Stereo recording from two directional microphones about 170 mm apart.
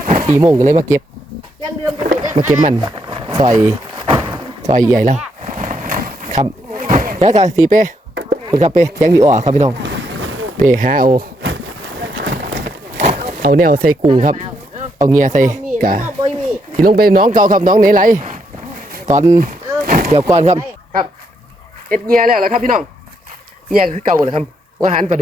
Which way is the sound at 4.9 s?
50° right (ahead or behind).